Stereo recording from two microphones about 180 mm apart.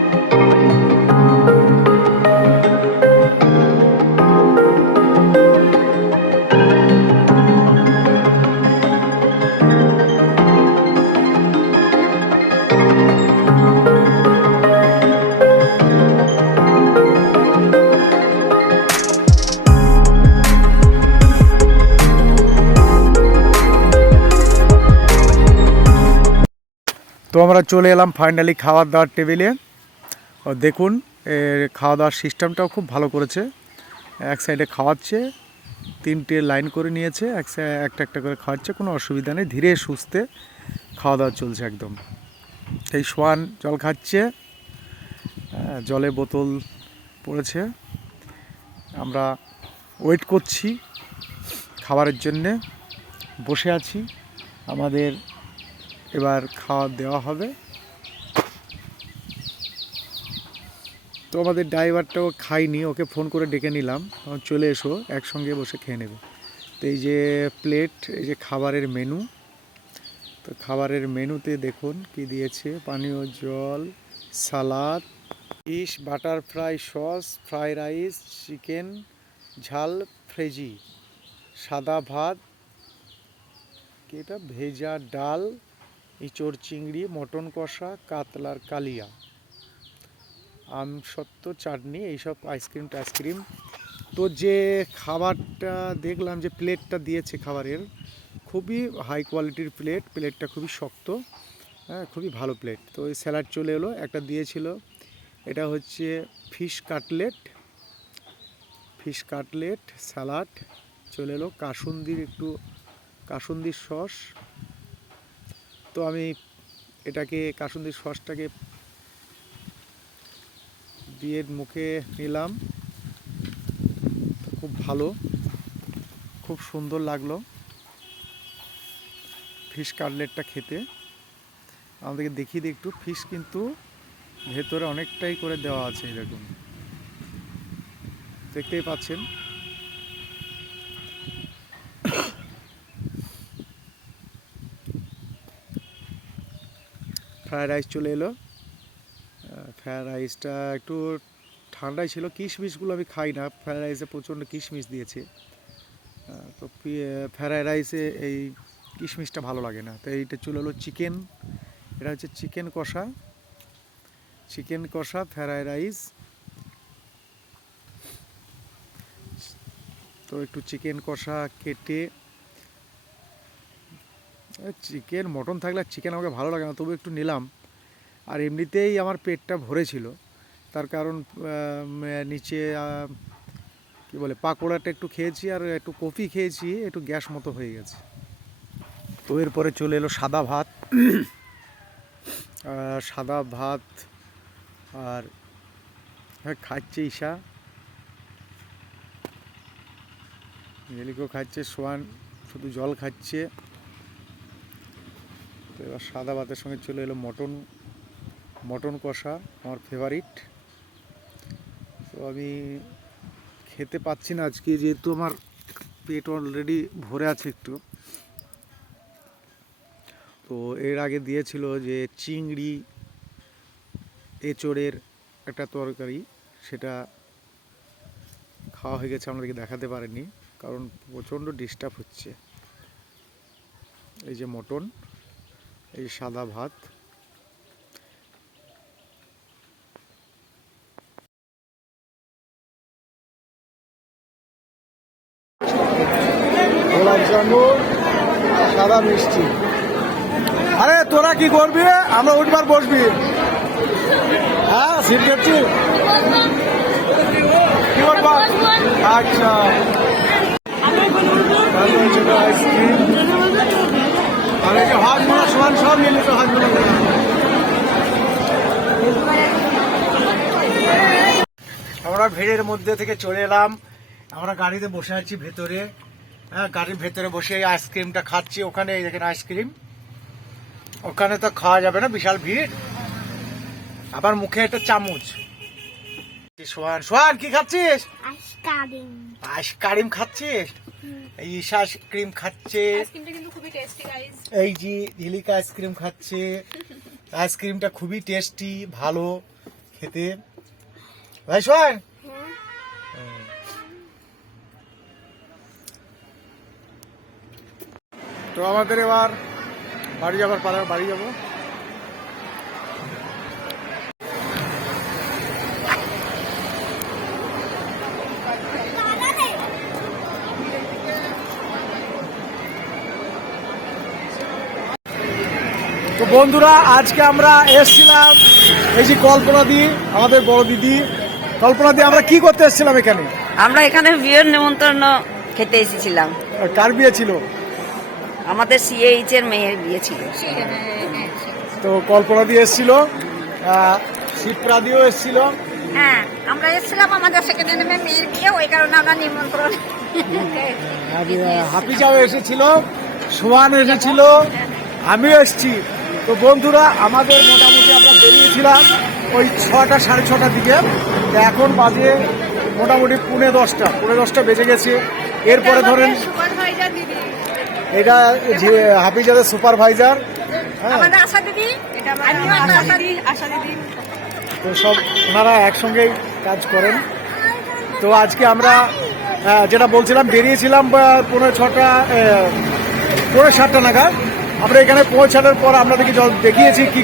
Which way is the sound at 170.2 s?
Centre (ahead or behind).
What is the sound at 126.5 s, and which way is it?
Speech, centre (ahead or behind).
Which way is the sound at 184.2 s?
Centre (ahead or behind).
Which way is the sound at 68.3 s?
5° right (ahead or behind).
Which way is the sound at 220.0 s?
Centre (ahead or behind).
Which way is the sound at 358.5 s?
15° right (ahead or behind).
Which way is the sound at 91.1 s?
5° right (ahead or behind).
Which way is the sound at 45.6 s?
5° right (ahead or behind).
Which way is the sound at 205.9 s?
Centre (ahead or behind).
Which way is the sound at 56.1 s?
5° right (ahead or behind).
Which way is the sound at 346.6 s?
20° left (ahead or behind).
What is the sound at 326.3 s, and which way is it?
Speech, 10° right (ahead or behind).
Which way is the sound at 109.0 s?
Centre (ahead or behind).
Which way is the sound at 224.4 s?
Centre (ahead or behind).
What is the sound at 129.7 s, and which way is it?
Speech, centre (ahead or behind).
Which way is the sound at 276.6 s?
Centre (ahead or behind).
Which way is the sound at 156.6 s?
Centre (ahead or behind).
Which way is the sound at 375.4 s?
10° right (ahead or behind).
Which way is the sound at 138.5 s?
5° right (ahead or behind).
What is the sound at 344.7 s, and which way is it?
A man's voice, 35° right (ahead or behind).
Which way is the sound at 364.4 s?
15° right (ahead or behind).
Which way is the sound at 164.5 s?
Centre (ahead or behind).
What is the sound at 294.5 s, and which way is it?
Speech, 25° right (ahead or behind).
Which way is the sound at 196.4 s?
Centre (ahead or behind).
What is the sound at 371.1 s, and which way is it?
A woman's voice, 25° left (ahead or behind).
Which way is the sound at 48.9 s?
Centre (ahead or behind).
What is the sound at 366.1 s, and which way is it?
Speech, centre (ahead or behind).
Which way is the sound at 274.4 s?
15° right (ahead or behind).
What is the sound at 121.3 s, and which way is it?
Speech, centre (ahead or behind).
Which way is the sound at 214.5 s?
35° right (ahead or behind).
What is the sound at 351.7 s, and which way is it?
Speech, 30° right (ahead or behind).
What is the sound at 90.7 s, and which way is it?
Speech, 5° right (ahead or behind).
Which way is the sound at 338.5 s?
10° left (ahead or behind).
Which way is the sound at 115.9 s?
Centre (ahead or behind).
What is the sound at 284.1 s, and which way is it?
A man's voice, 5° left (ahead or behind).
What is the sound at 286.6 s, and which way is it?
Speech, centre (ahead or behind).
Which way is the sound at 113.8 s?
5° left (ahead or behind).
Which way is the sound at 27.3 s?
15° right (ahead or behind).